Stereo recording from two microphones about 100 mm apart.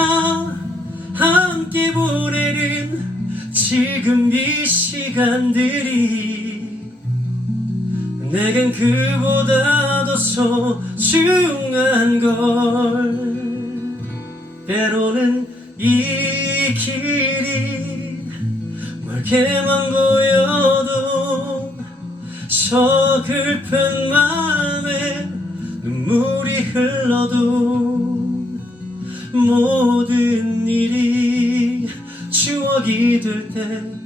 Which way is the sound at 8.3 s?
15° right (ahead or behind).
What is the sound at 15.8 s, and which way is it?
Singing, 15° right (ahead or behind).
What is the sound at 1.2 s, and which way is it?
Music, 20° right (ahead or behind).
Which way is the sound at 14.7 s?
15° right (ahead or behind).